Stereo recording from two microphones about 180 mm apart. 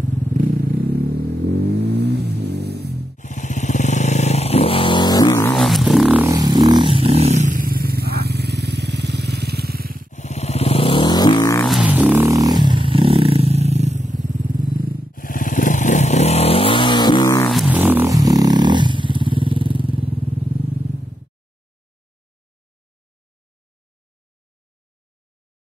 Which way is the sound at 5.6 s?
Centre (ahead or behind).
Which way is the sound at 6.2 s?
20° right (ahead or behind).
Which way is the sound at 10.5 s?
35° left (ahead or behind).